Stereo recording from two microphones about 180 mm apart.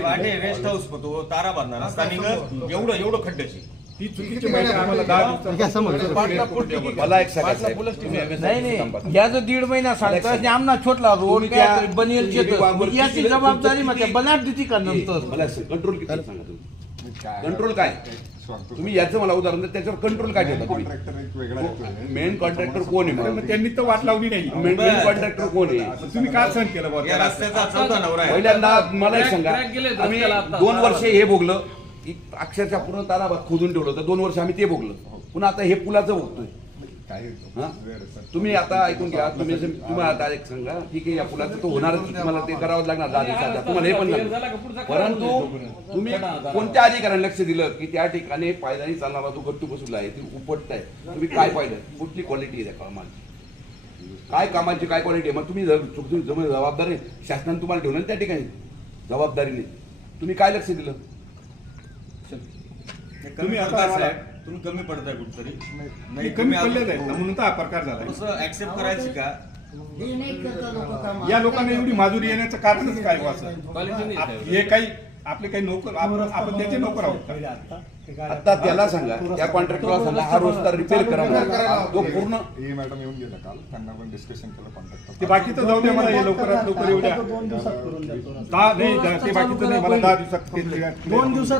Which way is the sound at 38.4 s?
10° right (ahead or behind).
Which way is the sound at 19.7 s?
15° right (ahead or behind).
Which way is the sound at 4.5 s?
10° right (ahead or behind).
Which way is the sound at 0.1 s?
15° right (ahead or behind).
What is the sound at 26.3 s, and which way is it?
A man's voice, 15° right (ahead or behind).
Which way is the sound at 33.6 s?
10° right (ahead or behind).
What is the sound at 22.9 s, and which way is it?
A man's voice, 15° right (ahead or behind).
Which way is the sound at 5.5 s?
Centre (ahead or behind).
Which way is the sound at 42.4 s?
5° right (ahead or behind).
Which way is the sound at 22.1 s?
10° right (ahead or behind).